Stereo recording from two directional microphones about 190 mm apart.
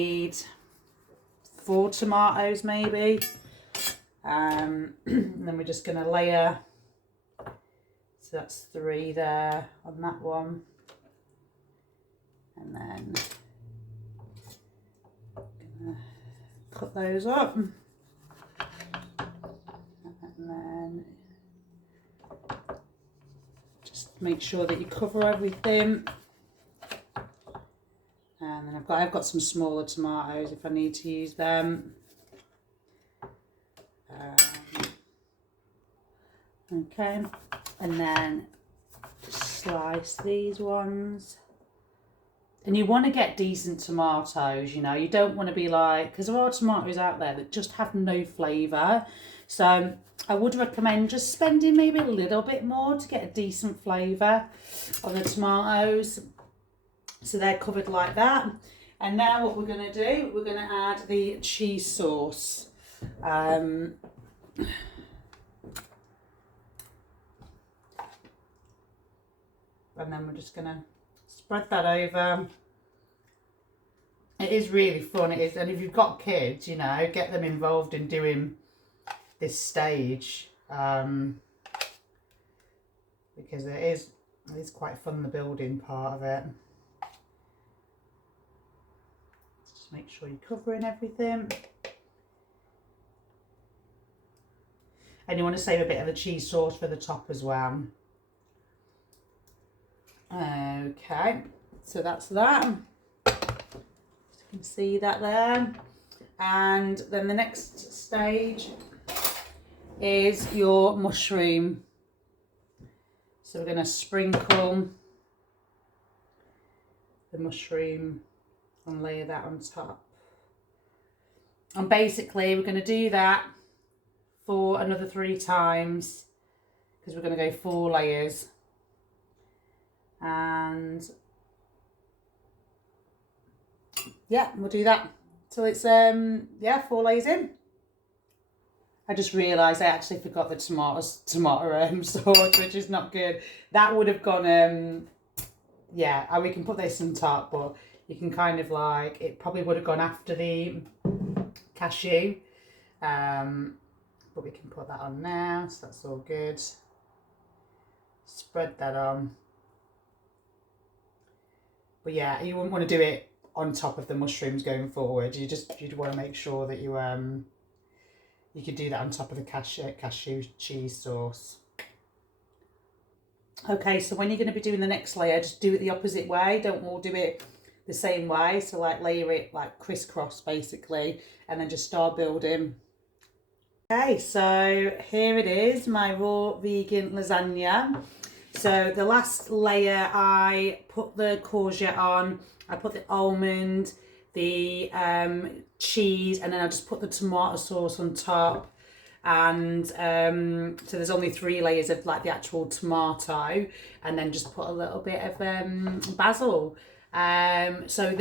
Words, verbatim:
need four tomatoes maybe. Um, and then we're just going to layer, so that's three there on that one, and then gonna cut those up, and then just make sure that you cover everything. And then I've got I've got some smaller tomatoes if I need to use them. Okay, and then slice these ones. And you want to get decent tomatoes, you know, you don't want to be like, because there are tomatoes out there that just have no flavour. So I would recommend just spending maybe a little bit more to get a decent flavour on the tomatoes. So they're covered like that. And now what we're going to do, we're going to add the cheese sauce. Um, and then we're just going to spread that over. It is really fun, it is, and if you've got kids, you know, get them involved in doing this stage, um, because it is, it is quite fun, the building part of it. Just make sure you're covering everything. And you want to save a bit of the cheese sauce for the top as well. Okay, so that's that. So you can see that there. And then the next stage is your mushroom. So we're going to sprinkle the mushroom and layer that on top. And basically we're going to do that for another three times because we're going to go four layers. And yeah, we'll do that till it's um yeah four layers in. I just realised I actually forgot the tomatoes tomato um, sauce, which is not good. That would have gone um yeah, we can put this on top, but you can kind of like, it probably would have gone after the cashew, um but we can put that on now, so that's all good. Spread that on. But yeah, you wouldn't want to do it on top of the mushrooms going forward. You just, you'd want to make sure that you um you could do that on top of the cashew, cashew cheese sauce. Okay, so when you're going to be doing the next layer, just do it the opposite way. Don't all do it the same way. So like layer it like crisscross basically, and then just start building. Okay, so here it is, my raw vegan lasagna. So the last layer, I put the courgette on, I put the almond, the um, cheese, and then I just put the tomato sauce on top. And um, so there's only three layers of like the actual tomato, and then just put a little bit of um, basil. Um, so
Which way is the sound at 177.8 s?
15° right (ahead or behind).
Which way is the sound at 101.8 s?
20° right (ahead or behind).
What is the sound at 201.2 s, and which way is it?
Speech, 10° right (ahead or behind).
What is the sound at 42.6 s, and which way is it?
Speech, 15° right (ahead or behind).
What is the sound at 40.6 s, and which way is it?
Speech, 25° right (ahead or behind).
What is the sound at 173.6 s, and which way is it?
Speech, 20° right (ahead or behind).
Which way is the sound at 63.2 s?
15° right (ahead or behind).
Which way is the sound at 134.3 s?
20° right (ahead or behind).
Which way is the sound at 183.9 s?
15° right (ahead or behind).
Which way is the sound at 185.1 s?
20° right (ahead or behind).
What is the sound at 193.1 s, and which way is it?
Speech, 10° right (ahead or behind).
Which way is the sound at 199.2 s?
10° right (ahead or behind).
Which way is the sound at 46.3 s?
20° right (ahead or behind).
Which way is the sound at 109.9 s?
25° right (ahead or behind).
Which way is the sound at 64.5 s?
45° right (ahead or behind).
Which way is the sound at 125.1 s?
10° right (ahead or behind).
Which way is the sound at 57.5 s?
15° right (ahead or behind).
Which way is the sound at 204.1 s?
10° right (ahead or behind).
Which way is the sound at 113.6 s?
10° right (ahead or behind).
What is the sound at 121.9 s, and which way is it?
Speech, 10° right (ahead or behind).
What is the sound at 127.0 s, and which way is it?
Speech, 10° right (ahead or behind).